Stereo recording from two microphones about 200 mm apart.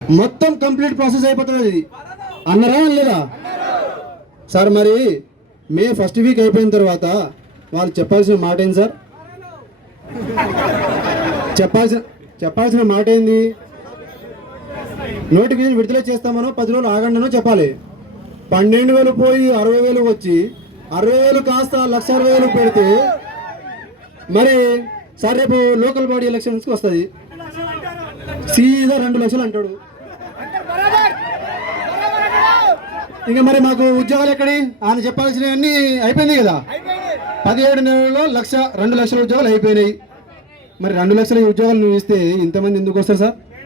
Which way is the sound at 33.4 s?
55° right (ahead or behind).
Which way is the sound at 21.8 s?
50° right (ahead or behind).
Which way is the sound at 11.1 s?
50° right (ahead or behind).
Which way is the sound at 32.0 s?
60° right (ahead or behind).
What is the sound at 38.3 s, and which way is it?
Speech, 75° right (ahead or behind).